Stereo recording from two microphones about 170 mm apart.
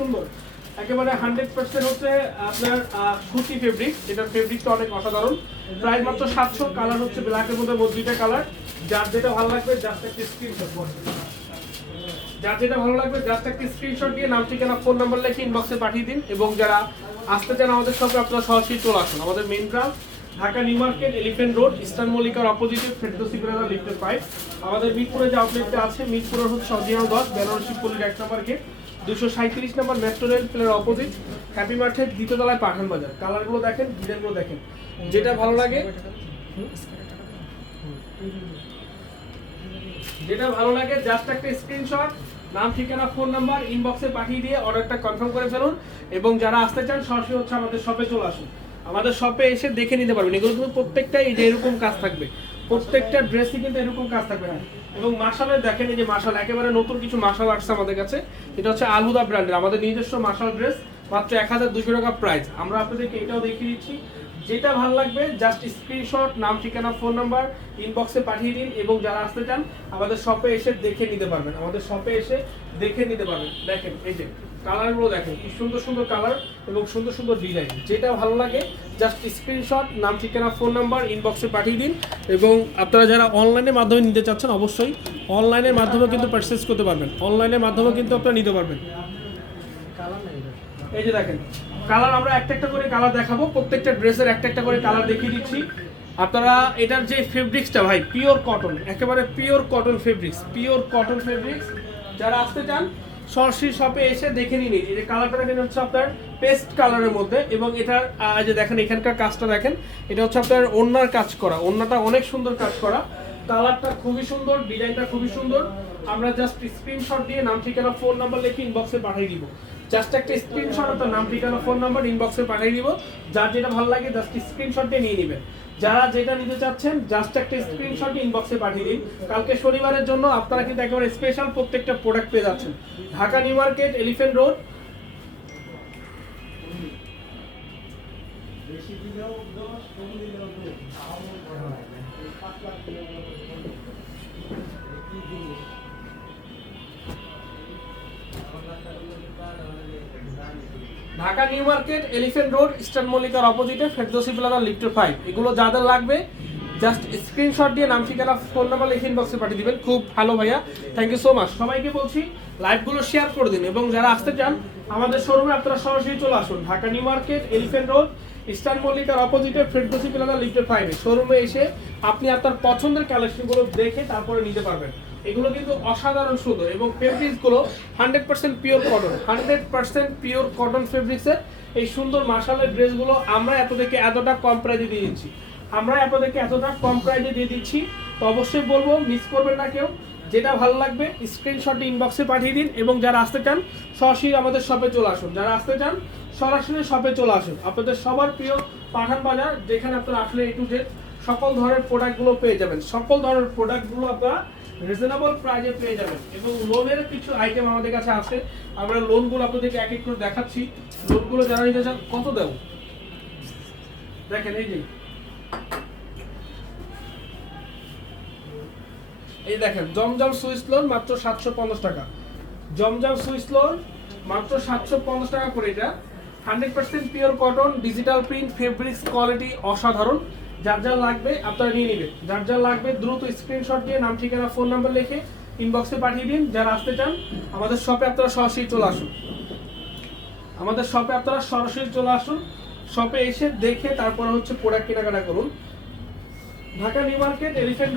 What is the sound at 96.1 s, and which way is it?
Speech, 10° left (ahead or behind).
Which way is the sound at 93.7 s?
5° left (ahead or behind).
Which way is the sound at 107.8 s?
10° left (ahead or behind).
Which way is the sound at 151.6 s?
20° left (ahead or behind).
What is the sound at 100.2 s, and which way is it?
A man's voice, 65° left (ahead or behind).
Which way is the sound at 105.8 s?
10° left (ahead or behind).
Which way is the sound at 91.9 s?
5° left (ahead or behind).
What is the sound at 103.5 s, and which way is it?
A man's voice, 75° left (ahead or behind).